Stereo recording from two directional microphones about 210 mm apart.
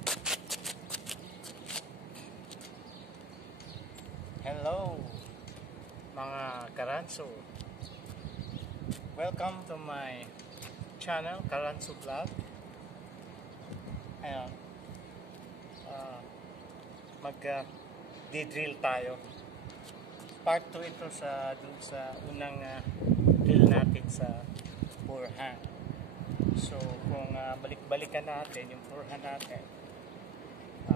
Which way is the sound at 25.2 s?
Centre (ahead or behind).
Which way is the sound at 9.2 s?
5° left (ahead or behind).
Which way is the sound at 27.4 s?
10° left (ahead or behind).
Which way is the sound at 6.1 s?
5° left (ahead or behind).